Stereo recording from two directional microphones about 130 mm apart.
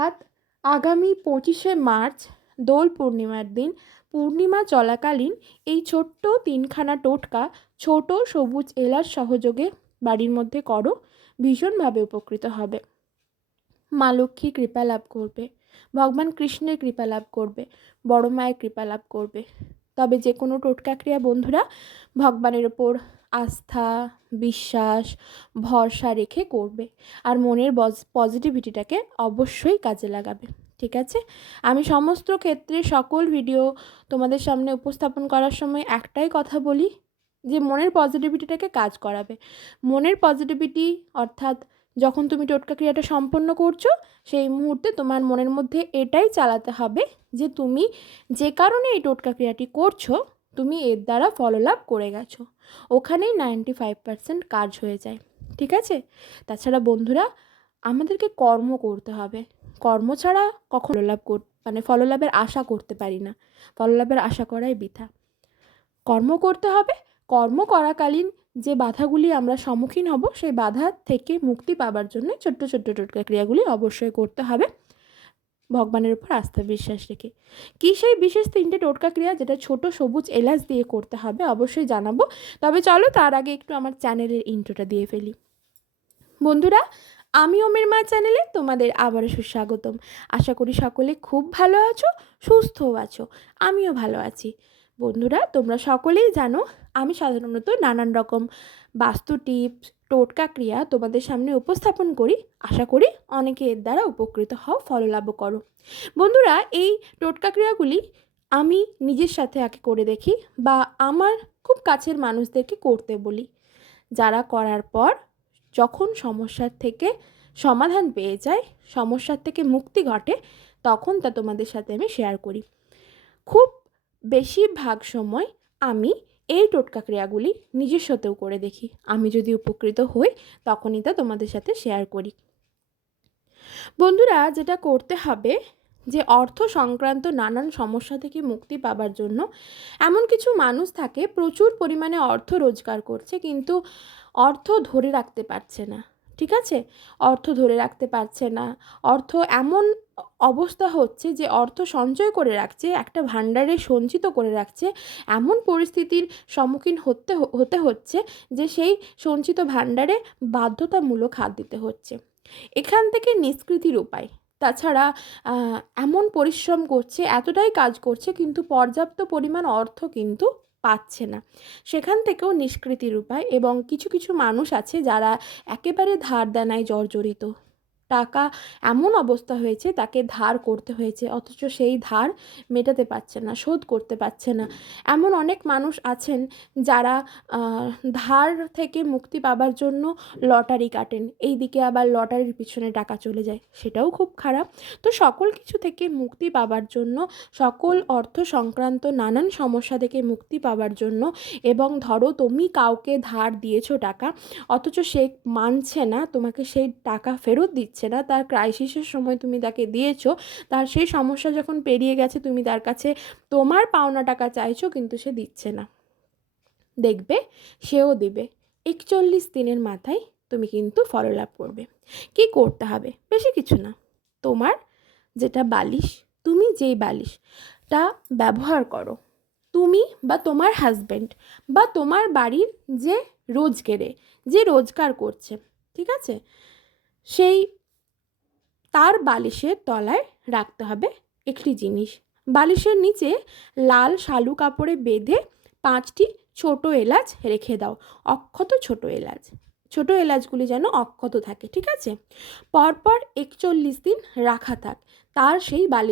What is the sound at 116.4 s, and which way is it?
Speech, 55° right (ahead or behind).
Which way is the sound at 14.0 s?
35° right (ahead or behind).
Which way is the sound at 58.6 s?
15° right (ahead or behind).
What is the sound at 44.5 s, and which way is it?
Speech, 30° right (ahead or behind).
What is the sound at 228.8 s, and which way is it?
Speech, 10° right (ahead or behind).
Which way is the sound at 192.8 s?
50° right (ahead or behind).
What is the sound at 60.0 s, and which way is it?
A woman's voice, 35° right (ahead or behind).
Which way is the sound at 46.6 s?
40° right (ahead or behind).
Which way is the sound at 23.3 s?
45° right (ahead or behind).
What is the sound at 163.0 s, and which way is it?
A woman's voice, 40° right (ahead or behind).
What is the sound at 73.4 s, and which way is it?
Speech, 45° right (ahead or behind).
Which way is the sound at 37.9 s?
40° right (ahead or behind).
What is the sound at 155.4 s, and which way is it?
Speech, 35° right (ahead or behind).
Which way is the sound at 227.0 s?
50° right (ahead or behind).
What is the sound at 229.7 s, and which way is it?
Speech, 35° right (ahead or behind).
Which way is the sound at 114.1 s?
45° right (ahead or behind).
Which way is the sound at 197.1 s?
40° right (ahead or behind).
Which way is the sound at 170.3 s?
50° right (ahead or behind).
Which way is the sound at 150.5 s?
40° right (ahead or behind).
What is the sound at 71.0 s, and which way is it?
Speech, 50° right (ahead or behind).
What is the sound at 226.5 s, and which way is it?
Speech, 35° right (ahead or behind).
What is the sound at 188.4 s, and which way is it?
A woman's voice, 30° right (ahead or behind).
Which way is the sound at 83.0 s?
70° right (ahead or behind).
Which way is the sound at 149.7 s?
30° right (ahead or behind).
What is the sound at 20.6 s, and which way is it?
A woman's voice, 50° right (ahead or behind).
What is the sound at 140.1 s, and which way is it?
Speech, 40° right (ahead or behind).